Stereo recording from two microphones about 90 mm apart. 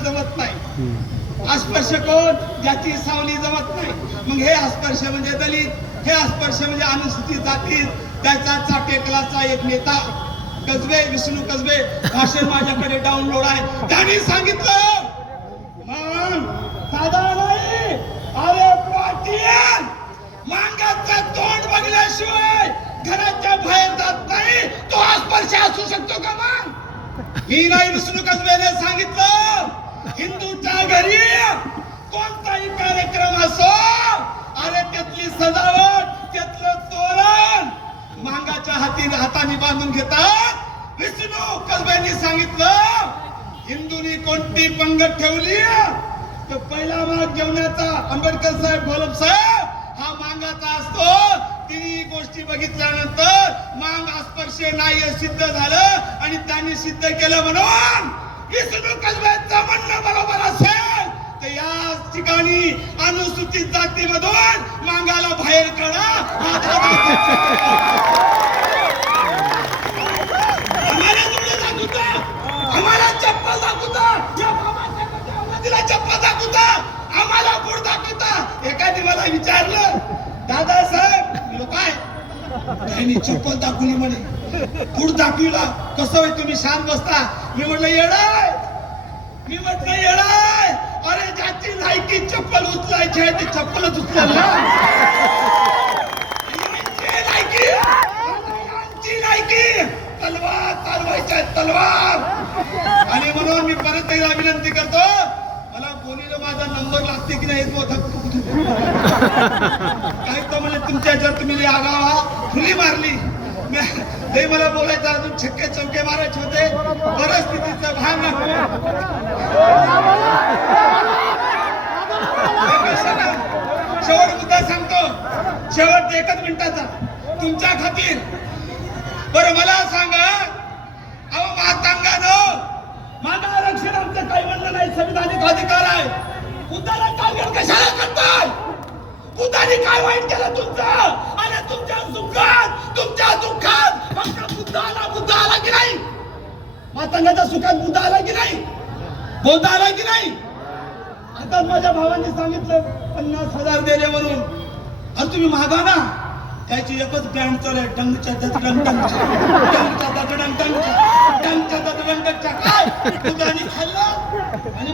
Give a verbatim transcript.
जमत नाही. अस्पृश्य कोण? ज्याची सावली जमत नाही. मग हे अस्पृश्य म्हणजे दलित, हे अस्पृश्य म्हणजे अनुसूचित जाती. त्याचा चाटेकलाचा एक नेता कसबे, विष्णू कसबे, भाषण माझ्याकडे डाउनलोड आहे. त्यांनी सांगितलं साधा नाही, अरे पाटील मांगाचं तोंड बघल्याशिवाय घराच्या बाहेर जात नाही. तो अस्पृश्य असू शकतो का? मग मी नाही, विष्णू कसबेने सांगितलं हिंदूच्या घरी कोणताही कार्यक्रम असो, अरे त्यातली सजावट, त्यातलं तोरण मांगाच्या हाती हाताने बांधून घेतात. विष्णू कसबेंनी सांगितलं हिंदूंनी कोणती पंगत ठेवली तर पहिला माग जेवणाचा आंबेडकर साहेब, घोलप साहेब हा मांगाचा असतो. तिन्ही गोष्टी बघितल्यानंतर मांग अस्पृश्य नाही सिद्ध झालं आणि त्यांनी सिद्ध केलं. म्हणून विष्णू कसबेंचं म्हणणं बरोबर असेल तर या ठिकाणी अनुसूचित जातीमधून मांगाला बाहेर काढा. आम्हाला जुडे दाखवता, आम्हाला चप्पल दाखवता, या बाबाच्या नदीला चप्पल दाखवता, आम्हाला बुड दाखवता. एकाने मला विचारलं दादासाहेब लोक काय त्यांनी चप्पल दाखवली म्हणे, बुड दाखविला, कसं होय तुम्ही शांत बसता? मी म्हटलं येडाय, मी म्हटलं येडाय, अरे ज्याची लायकी चप्पल उचलायची आहे ते चप्पलच उचलेल ना. लायकी लायकी तलवार चालवायची आहे, तलवार. आणि म्हणून मी परत एकदा विनंती करतो, मला बोलीला माझा नंबर लागते की नाही काही तर म्हणजे तुमच्या ह्याच्यावर तुम्ही आगावा खुली मारली. ते मला बोलायचं अजून छक्के चौके मारायचे होते. परिस्थितीचं भान शेवट मुद्दा सांगतो, शेवट एकच मिनिटाचा तुमच्या खातीर. बरं मला सांगा, अहो मातांगानो, माझं आरक्षण आमचं काही म्हणणं नाही, संविधानिक अधिकार आहे. उद्याला टार्गेट कशाला करताय? उद्याने काय वाईट केलं तुमचं? आणि तुमच्या सुखात, तुमच्या दुःखात फक्त मुद्दा आला, मुद्दा आला की नाही? मातांगाच्या सुखात मुद्दा आला की नाही? बोलता आला की नाही? आता माझ्या भावांनी सांगितलं पन्नास हजार दिले म्हणून. अरे तुम्ही मागा ना, त्याची एकच ब्रँड चालू आहे, डंगच्या डंग डंगच्या डंगच्या डंग डंगच्या डंगच्या डंग काय उद्याने खाल्लं आणि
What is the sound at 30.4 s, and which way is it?
A man's voice, 60° left (ahead or behind).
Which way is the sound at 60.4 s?
70° left (ahead or behind).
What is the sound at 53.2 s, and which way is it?
A man's voice, 55° left (ahead or behind).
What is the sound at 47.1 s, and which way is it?
A man's voice, 65° left (ahead or behind).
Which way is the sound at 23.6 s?
65° left (ahead or behind).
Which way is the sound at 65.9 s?
55° left (ahead or behind).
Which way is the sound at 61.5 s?
60° left (ahead or behind).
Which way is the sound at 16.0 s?
65° left (ahead or behind).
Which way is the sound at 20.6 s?
65° left (ahead or behind).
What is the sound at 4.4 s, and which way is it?
A man's voice, 70° left (ahead or behind).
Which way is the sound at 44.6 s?
60° left (ahead or behind).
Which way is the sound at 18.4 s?
60° left (ahead or behind).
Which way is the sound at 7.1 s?
65° left (ahead or behind).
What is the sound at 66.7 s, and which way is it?
Speech, centre (ahead or behind).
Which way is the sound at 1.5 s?
65° left (ahead or behind).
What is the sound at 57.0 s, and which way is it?
A man's voice, 55° left (ahead or behind).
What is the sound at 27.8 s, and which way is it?
A man's voice, 60° left (ahead or behind).